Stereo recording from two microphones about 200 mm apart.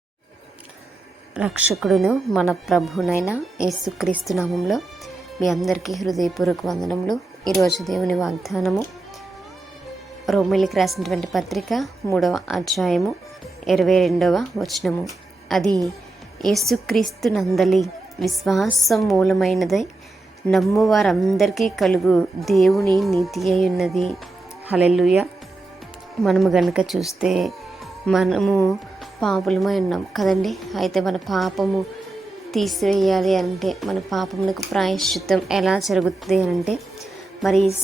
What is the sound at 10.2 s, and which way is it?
A woman's voice, centre (ahead or behind).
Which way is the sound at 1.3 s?
5° right (ahead or behind).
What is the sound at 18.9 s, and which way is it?
A woman's voice, centre (ahead or behind).